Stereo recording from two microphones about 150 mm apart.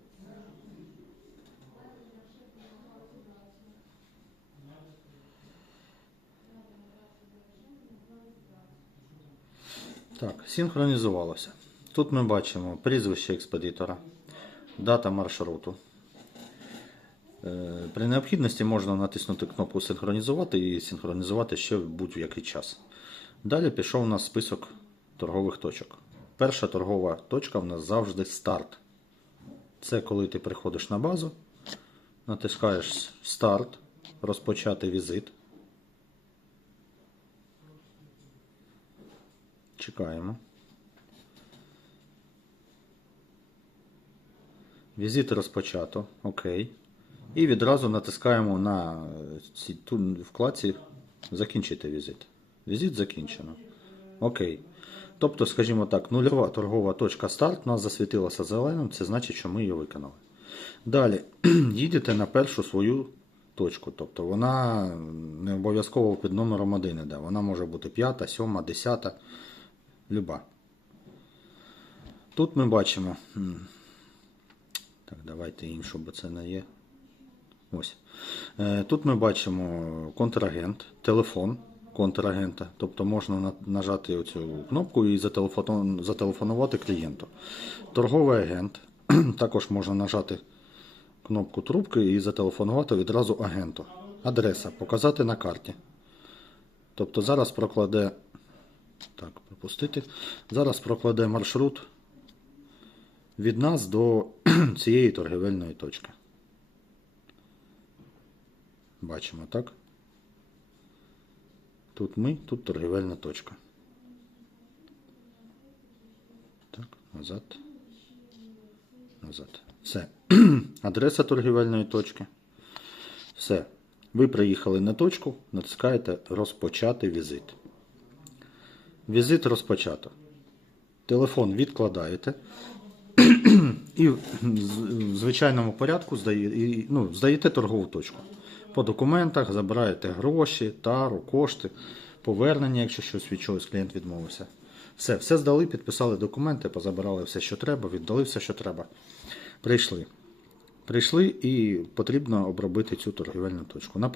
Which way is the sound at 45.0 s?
10° left (ahead or behind).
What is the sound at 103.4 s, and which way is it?
Speech, 10° left (ahead or behind).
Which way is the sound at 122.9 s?
10° left (ahead or behind).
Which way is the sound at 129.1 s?
10° left (ahead or behind).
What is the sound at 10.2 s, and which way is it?
Speech, 10° left (ahead or behind).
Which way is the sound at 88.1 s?
5° left (ahead or behind).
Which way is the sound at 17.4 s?
10° left (ahead or behind).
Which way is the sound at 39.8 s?
15° left (ahead or behind).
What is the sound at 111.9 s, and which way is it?
Speech, 10° left (ahead or behind).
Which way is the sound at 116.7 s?
10° left (ahead or behind).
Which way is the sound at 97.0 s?
10° left (ahead or behind).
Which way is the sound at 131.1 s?
10° left (ahead or behind).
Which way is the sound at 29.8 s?
10° left (ahead or behind).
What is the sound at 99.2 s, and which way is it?
Speech, 10° left (ahead or behind).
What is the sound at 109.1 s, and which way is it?
Speech, 10° left (ahead or behind).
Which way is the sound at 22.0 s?
5° left (ahead or behind).